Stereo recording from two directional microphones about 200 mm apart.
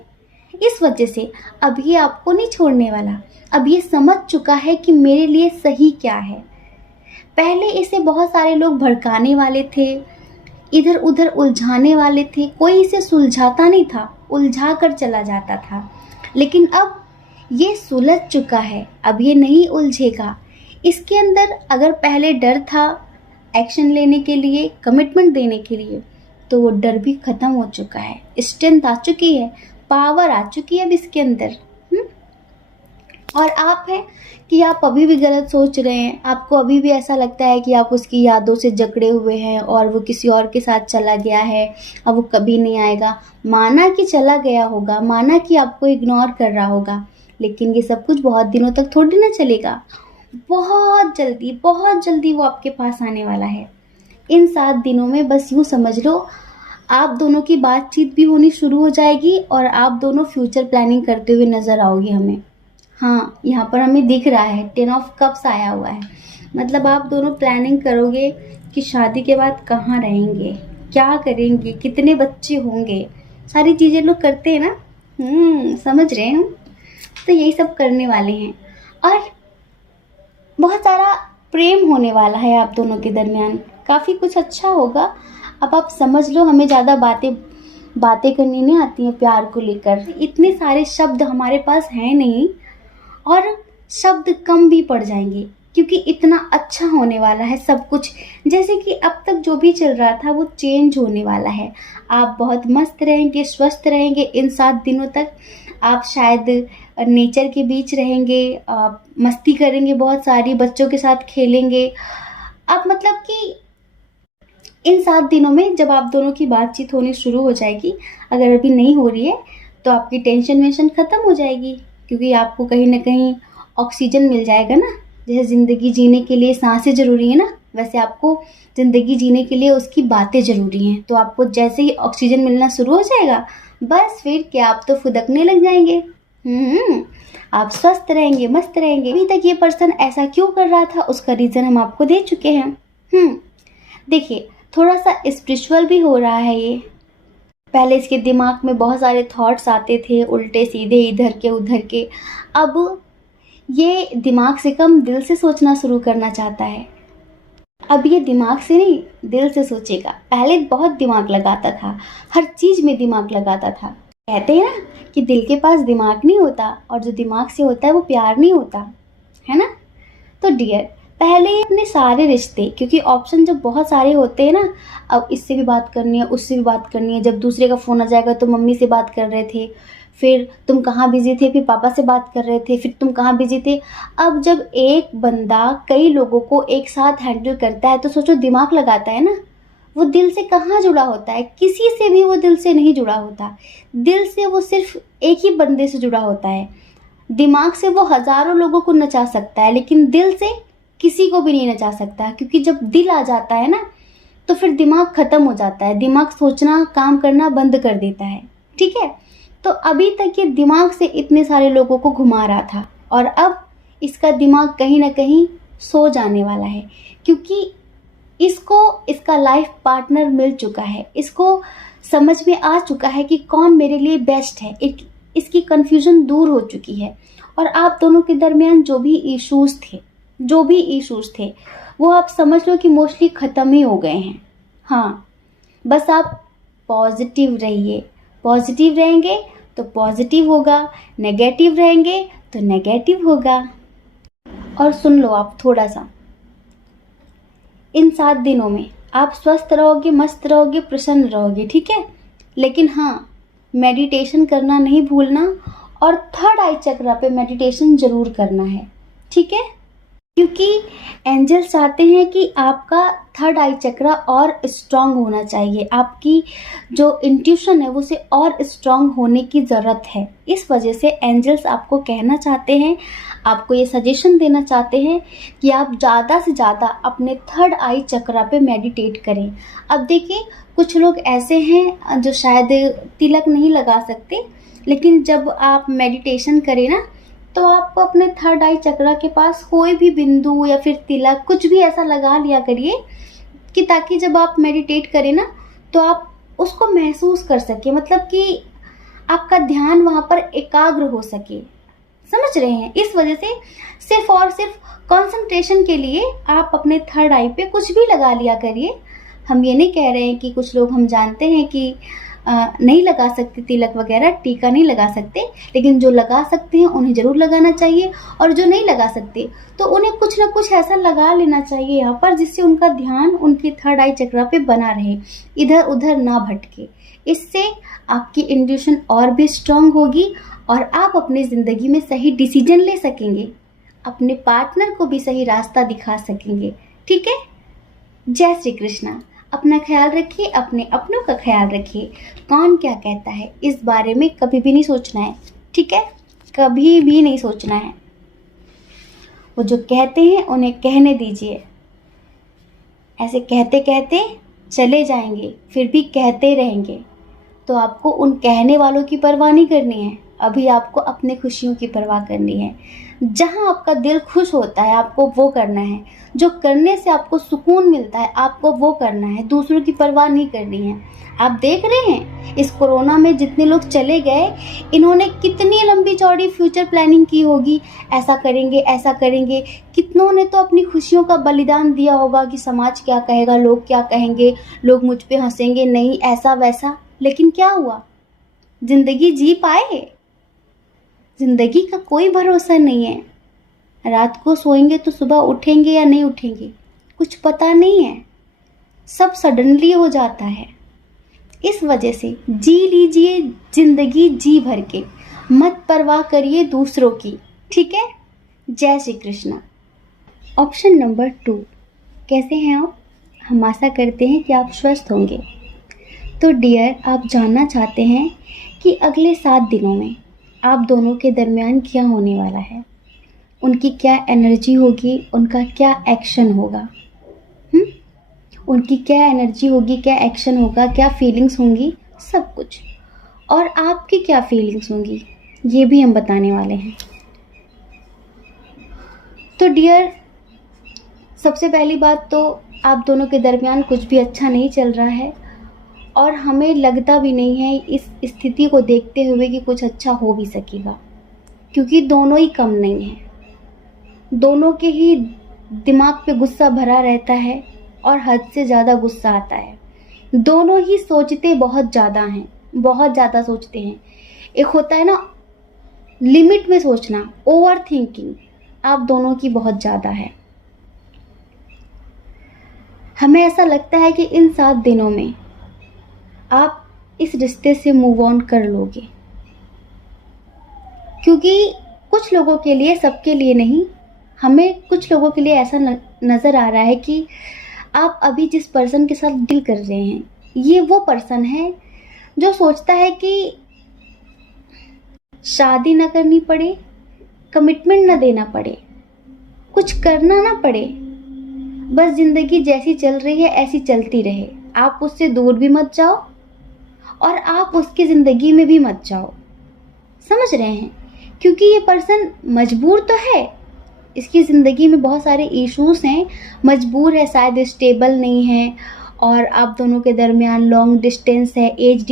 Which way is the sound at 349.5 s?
30° right (ahead or behind).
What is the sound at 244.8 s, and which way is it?
A woman's voice, 25° right (ahead or behind).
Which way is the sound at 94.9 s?
40° right (ahead or behind).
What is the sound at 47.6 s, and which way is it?
A woman's voice, 40° right (ahead or behind).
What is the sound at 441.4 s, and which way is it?
A woman's voice, 40° right (ahead or behind).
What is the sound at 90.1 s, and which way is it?
A woman's voice, 40° right (ahead or behind).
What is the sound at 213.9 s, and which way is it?
A woman's voice, 30° right (ahead or behind).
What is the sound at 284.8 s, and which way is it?
A woman's voice, 45° right (ahead or behind).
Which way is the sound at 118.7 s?
40° right (ahead or behind).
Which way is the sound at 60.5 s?
45° right (ahead or behind).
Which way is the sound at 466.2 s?
40° right (ahead or behind).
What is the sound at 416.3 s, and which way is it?
A woman's voice, 40° right (ahead or behind).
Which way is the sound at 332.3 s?
45° right (ahead or behind).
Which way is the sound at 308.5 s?
45° right (ahead or behind).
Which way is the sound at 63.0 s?
45° right (ahead or behind).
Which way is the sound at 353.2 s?
35° right (ahead or behind).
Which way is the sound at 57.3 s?
45° right (ahead or behind).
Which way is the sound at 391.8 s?
35° right (ahead or behind).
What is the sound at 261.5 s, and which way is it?
A woman's voice, 30° right (ahead or behind).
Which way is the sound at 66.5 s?
45° right (ahead or behind).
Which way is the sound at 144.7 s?
30° right (ahead or behind).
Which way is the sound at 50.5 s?
40° right (ahead or behind).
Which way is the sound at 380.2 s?
35° right (ahead or behind).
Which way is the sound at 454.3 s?
45° right (ahead or behind).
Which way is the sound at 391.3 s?
35° right (ahead or behind).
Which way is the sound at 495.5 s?
45° right (ahead or behind).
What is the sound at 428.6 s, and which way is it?
A woman's voice, 40° right (ahead or behind).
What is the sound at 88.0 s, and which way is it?
A child's voice, 20° right (ahead or behind).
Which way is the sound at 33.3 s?
35° right (ahead or behind).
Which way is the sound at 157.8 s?
30° right (ahead or behind).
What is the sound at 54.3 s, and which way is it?
A woman's voice, 40° right (ahead or behind).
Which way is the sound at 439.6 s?
45° right (ahead or behind).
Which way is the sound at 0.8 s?
45° right (ahead or behind).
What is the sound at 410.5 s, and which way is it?
A woman's voice, 40° right (ahead or behind).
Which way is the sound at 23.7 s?
45° right (ahead or behind).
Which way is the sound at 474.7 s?
40° right (ahead or behind).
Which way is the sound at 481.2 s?
40° right (ahead or behind).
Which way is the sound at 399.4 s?
35° right (ahead or behind).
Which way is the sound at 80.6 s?
30° right (ahead or behind).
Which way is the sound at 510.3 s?
45° right (ahead or behind).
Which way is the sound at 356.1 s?
35° right (ahead or behind).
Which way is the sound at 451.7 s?
45° right (ahead or behind).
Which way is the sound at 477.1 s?
45° right (ahead or behind).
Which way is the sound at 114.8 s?
40° right (ahead or behind).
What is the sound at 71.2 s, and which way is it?
A woman's voice, 45° right (ahead or behind).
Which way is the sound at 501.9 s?
40° right (ahead or behind).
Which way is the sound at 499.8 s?
40° right (ahead or behind).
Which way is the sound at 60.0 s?
40° right (ahead or behind).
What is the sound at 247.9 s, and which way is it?
A woman's voice, 30° right (ahead or behind).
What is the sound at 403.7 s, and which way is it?
A woman's voice, 35° right (ahead or behind).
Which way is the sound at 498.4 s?
45° right (ahead or behind).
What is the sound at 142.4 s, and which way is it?
A woman's voice, 30° right (ahead or behind).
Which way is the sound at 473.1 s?
40° right (ahead or behind).